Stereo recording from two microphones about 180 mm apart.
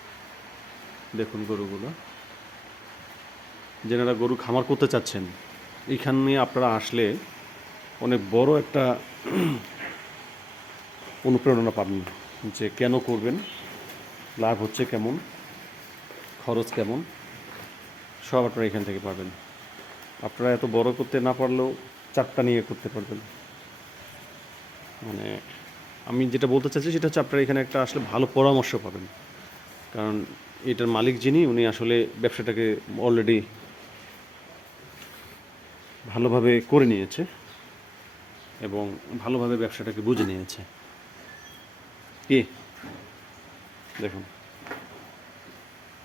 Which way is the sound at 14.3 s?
10° left (ahead or behind).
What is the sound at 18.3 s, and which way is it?
Speech, centre (ahead or behind).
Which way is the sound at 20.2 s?
15° left (ahead or behind).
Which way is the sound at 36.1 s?
10° left (ahead or behind).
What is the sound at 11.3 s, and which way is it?
Speech, 15° left (ahead or behind).